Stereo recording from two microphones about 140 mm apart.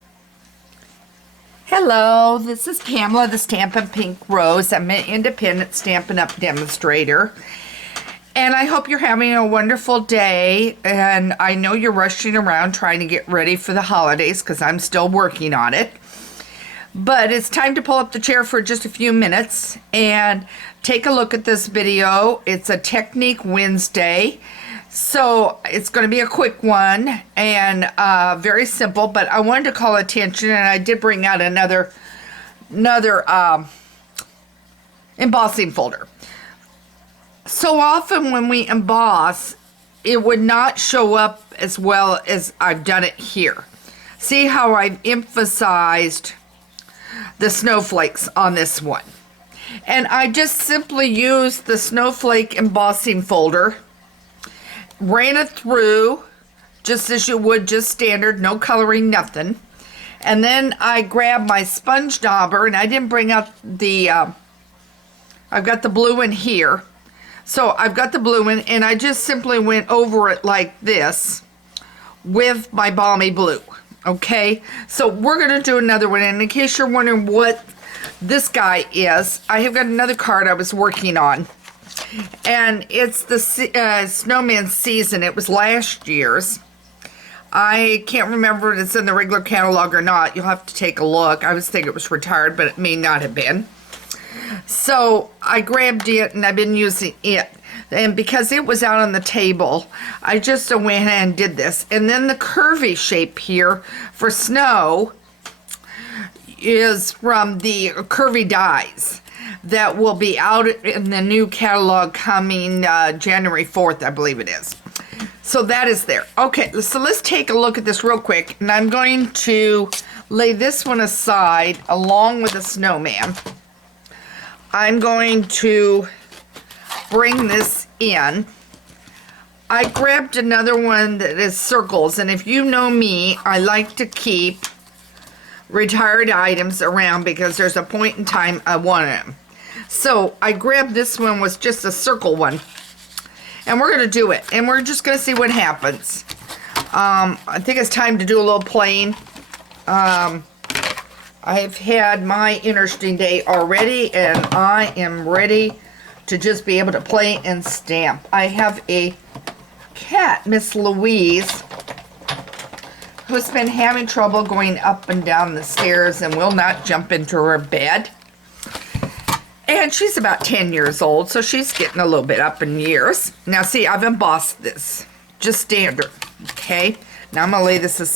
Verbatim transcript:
Hello, this is Pamela, the Stampin' Pink Rose. I'm an independent Stampin' Up! Demonstrator. And I hope you're having a wonderful day. And I know you're rushing around trying to get ready for the holidays because I'm still working on it. But it's time to pull up the chair for just a few minutes and take a look at this video. It's a Technique Wednesday. So it's going to be a quick one and uh, very simple, but I wanted to call attention, and I did bring out another another um, embossing folder. So often when we emboss, it would not show up as well as I've done it here. See how I've emphasized the snowflakes on this one. And I just simply used the snowflake embossing folder, ran it through just as you would just standard, no coloring, nothing. And then I grabbed my sponge dauber, and I didn't bring out the, uh, I've got the blue one here. So I've got the blue one, and I just simply went over it like this with my balmy blue. Okay, so we're going to do another one. And in case you're wondering what this guy is, I have got another card I was working on. And it's the uh, Snowman Season. It was last year's. I can't remember if it's in the regular catalog or not. You'll have to take a look. I was thinking it was retired, but it may not have been. So I grabbed it, and I've been using it. And because it was out on the table, I just went ahead and did this. And then the curvy shape here for snow is from the Curvy Dies. That will be out in the new catalog coming uh, January fourth, I believe it is. So that is there. Okay, so let's take a look at this real quick. And I'm going to lay this one aside along with the snowman. I'm going to bring this in. I grabbed another one that is circles. And if you know me, I like to keep retired items around because there's a point in time I want them. So I grabbed this one, was just a circle one, and we're going to do it, and we're just going to see what happens. Um, I think it's time to do a little playing. Um, I've had my interesting day already, and I am ready to just be able to play and stamp. I have a cat, Miss Louise, who's been having trouble going up and down the stairs and will not jump into her bed. And she's about ten years old, so she's getting a little bit up in years. Now, see, I've embossed this. Just standard, okay? Now, I'm going to lay this aside.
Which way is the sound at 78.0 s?
5° left (ahead or behind).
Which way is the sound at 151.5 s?
5° left (ahead or behind).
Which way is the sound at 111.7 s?
10° left (ahead or behind).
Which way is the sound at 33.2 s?
10° left (ahead or behind).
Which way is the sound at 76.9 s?
30° left (ahead or behind).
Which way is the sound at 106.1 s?
5° left (ahead or behind).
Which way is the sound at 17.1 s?
10° left (ahead or behind).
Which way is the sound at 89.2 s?
5° left (ahead or behind).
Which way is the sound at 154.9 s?
30° left (ahead or behind).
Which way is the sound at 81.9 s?
5° left (ahead or behind).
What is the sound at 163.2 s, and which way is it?
Speech, 5° left (ahead or behind).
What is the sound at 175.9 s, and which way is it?
Speech, centre (ahead or behind).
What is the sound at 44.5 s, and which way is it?
Speech, 10° left (ahead or behind).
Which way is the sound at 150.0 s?
5° left (ahead or behind).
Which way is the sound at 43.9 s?
5° left (ahead or behind).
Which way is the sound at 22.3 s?
10° left (ahead or behind).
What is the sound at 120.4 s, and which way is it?
Speech, 10° left (ahead or behind).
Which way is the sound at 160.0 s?
5° left (ahead or behind).